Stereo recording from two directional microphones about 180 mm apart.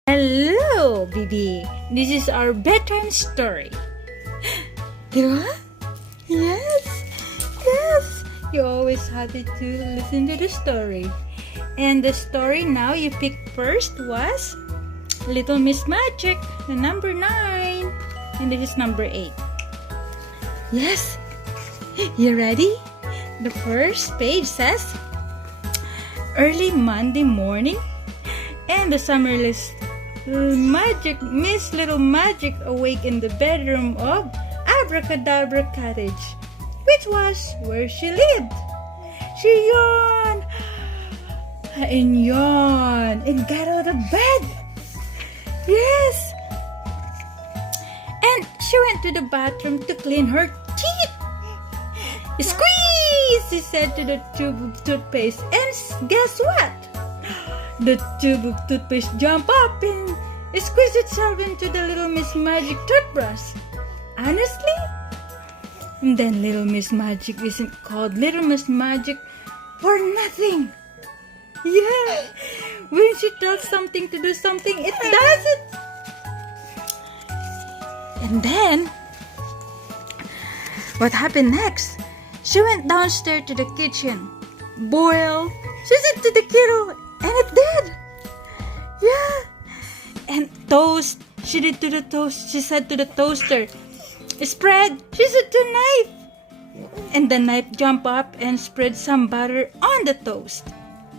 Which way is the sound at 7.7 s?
20° right (ahead or behind).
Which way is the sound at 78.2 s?
30° right (ahead or behind).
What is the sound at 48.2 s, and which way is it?
Speech, 45° right (ahead or behind).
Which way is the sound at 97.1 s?
35° right (ahead or behind).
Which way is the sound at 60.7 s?
50° right (ahead or behind).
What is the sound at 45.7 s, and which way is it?
Music, 45° right (ahead or behind).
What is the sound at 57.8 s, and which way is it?
Music, 50° right (ahead or behind).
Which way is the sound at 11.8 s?
45° right (ahead or behind).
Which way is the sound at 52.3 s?
50° right (ahead or behind).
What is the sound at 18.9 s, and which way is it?
Speech, 30° right (ahead or behind).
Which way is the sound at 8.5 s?
40° right (ahead or behind).